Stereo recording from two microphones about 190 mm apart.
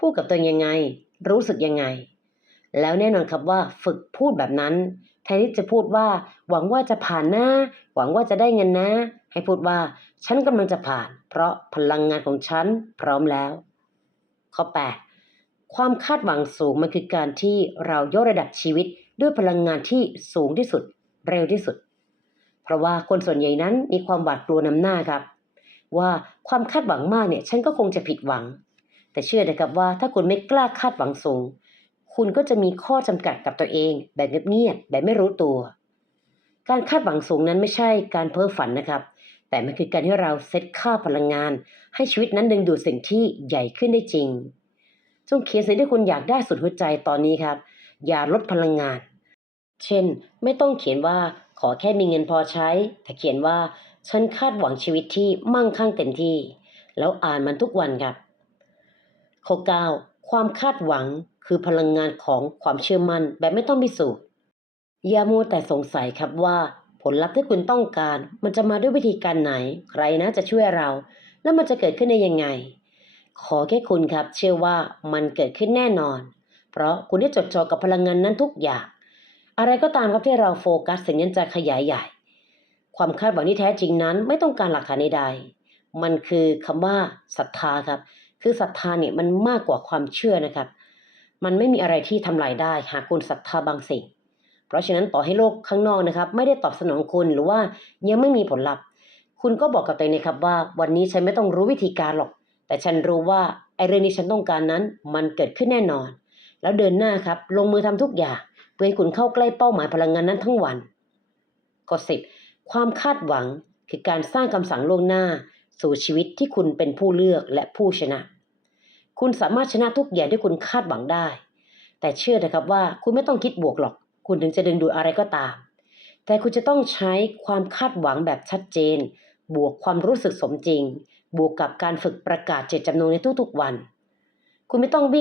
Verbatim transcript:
พูดกับตัวเองยังไงรู้สึกยังไงแล้วแน่นอนครับว่าฝึกพูดแบบนั้นแทนที่จะพูดว่าหวังว่าจะผ่านนะหวังว่าจะได้เงินนะให้พูดว่าฉันกำลังจะผ่านเพราะพลังงานของฉันพร้อมแล้วข้อแปดความคาดหวังสูงมันคือการที่เรายกระดับชีวิตด้วยพลังงานที่สูงที่สุดเร็วที่สุดเพราะว่าคนส่วนใหญ่นั้นมีความหวาดกลัวนำหน้าครับว่าความคาดหวังมากเนี่ยฉันก็คงจะผิดหวังแต่เชื่อนะครับว่าถ้าคุณไม่กล้าคาดหวังสูงคุณก็จะมีข้อจำกัดกับตัวเองแบบเงียบๆแบบไม่รู้ตัวการคาดหวังสูงนั้นไม่ใช่การเพ้อฝันนะครับแต่มันคือการที่เราเซตค่าพลังงานให้ชีวิตนั้นดึงดูดสิ่งที่ใหญ่ขึ้นได้จริงจงเขียนสิ่งที่คุณอยากได้สุดหัวใจตอนนี้ครับอย่าลดพลังงานเช่นไม่ต้องเขียนว่าขอแค่มีเงินพอใช้แต่เขียนว่าฉันคาดหวังชีวิตที่มั่งคั่งเต็มที่แล้วอ่านมันทุกวันครับข้อเก้าความคาดหวังคือพลังงานของความเชื่อมั่นแบบไม่ต้องพิสูจน์อย่ามัวแต่สงสัยครับว่าผลลัพธ์ที่คุณต้องการมันจะมาด้วยวิธีการไหนใครนะจะช่วยเราแล้วมันจะเกิดขึ้นได้ยังไงขอแค่คุณครับเชื่อว่ามันเกิดขึ้นแน่นอนเพราะคุณได้จดจ่อกับพลังงานนั้นทุกอย่างอะไรก็ตามครับที่เราโฟกัสสิ่งนั้นจะขยายใหญ่ความคาดหวังที่แท้จริงนั้นไม่ต้องการหลักฐานใดๆมันคือคำว่าศรัทธาครับคือศรัทธาเนี่ยมันมากกว่าความเชื่อนะครับมันไม่มีอะไรที่ทำลายได้หากคุณศรัทธาบางสิ่งเพราะฉะนั้นต่อให้โลกข้างนอกนะครับไม่ได้ตอบสนองคุณหรือว่ายังไม่มีผลลัพธ์คุณก็บอกกับตัวเองนะครับว่าวันนี้ฉันไม่ต้องรู้วิธีการหรอกแต่ฉันรู้ว่าไอ้เรื่องนี้ฉันต้องการนั้นมันเกิดขึ้นแน่นอนแล้วเดินหน้าครับลงมือทำทุกอย่างเพื่อให้คุณเข้าใกล้เป้าหมายพลังงานนั้นทั้งวันข้อสิบความคาดหวังคือการสร้างคำสั่งล่วงหน้าสู่ชีวิตที่คุณเป็นผู้เลือกและผู้ชนะคุณสามารถชนะทุกอย่างที่คุณคาดหวังได้แต่เชื่อนะครับว่าคุณไม่ต้องคิดบวกหรอกคุณถึงจะดึงดูดอะไรก็ตามแต่คุณจะต้องใช้ความคาดหวังแบบชัดเจนบวกความรู้สึกสมจริงบวกกับการฝึกประกาศเจตจำนงในทุกๆวันคุณไม่ต้องวิ่ง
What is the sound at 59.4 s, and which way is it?
Speech, 25° left (ahead or behind).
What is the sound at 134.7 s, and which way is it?
Speech, 20° left (ahead or behind).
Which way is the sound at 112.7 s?
20° left (ahead or behind).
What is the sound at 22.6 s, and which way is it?
Speech, 15° left (ahead or behind).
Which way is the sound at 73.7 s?
20° left (ahead or behind).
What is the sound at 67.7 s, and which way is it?
Speech, 20° left (ahead or behind).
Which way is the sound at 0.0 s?
15° left (ahead or behind).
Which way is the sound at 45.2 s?
15° left (ahead or behind).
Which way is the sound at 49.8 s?
25° left (ahead or behind).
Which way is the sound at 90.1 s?
20° left (ahead or behind).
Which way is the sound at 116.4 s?
20° left (ahead or behind).